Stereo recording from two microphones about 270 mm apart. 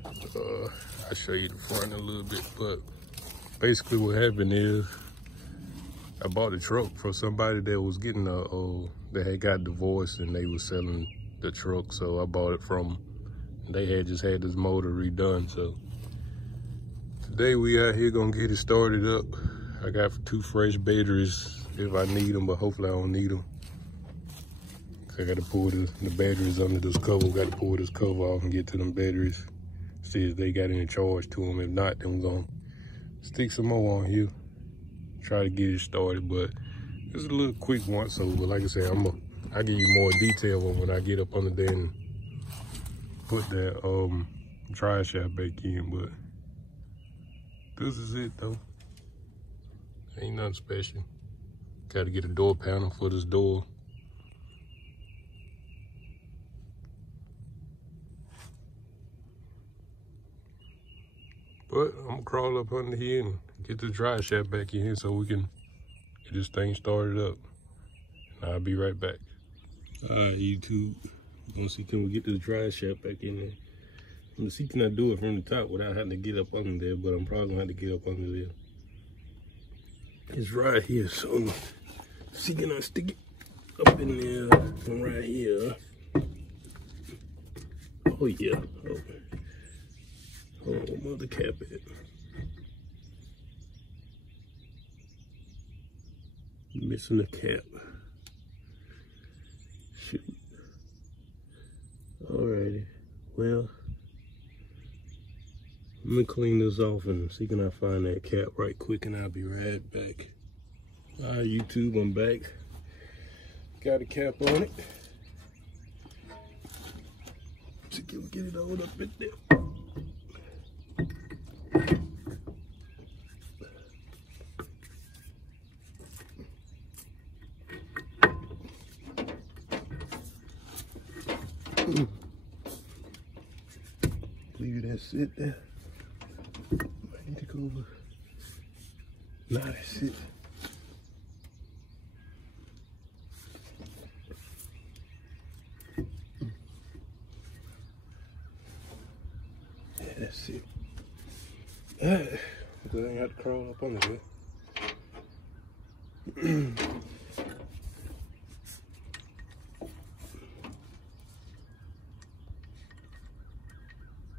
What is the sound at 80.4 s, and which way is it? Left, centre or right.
Speech, centre.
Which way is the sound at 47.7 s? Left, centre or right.
Centre.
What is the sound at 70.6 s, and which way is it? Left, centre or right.
Speech, right.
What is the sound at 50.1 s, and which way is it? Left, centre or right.
Speech, centre.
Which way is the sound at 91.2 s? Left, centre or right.
Centre.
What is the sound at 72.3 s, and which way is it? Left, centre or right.
Speech, centre.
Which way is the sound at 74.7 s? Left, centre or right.
Right.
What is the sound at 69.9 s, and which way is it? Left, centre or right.
Speech, right.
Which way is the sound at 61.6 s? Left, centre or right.
Centre.